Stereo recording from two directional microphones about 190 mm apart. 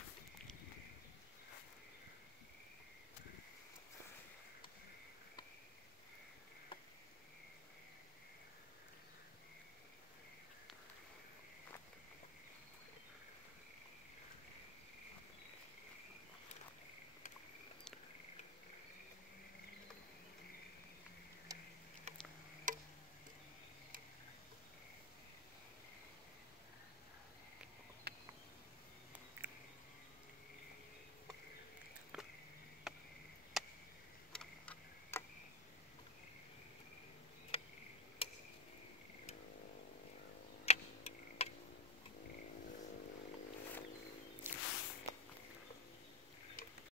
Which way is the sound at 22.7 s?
40° right (ahead or behind).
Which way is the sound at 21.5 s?
20° right (ahead or behind).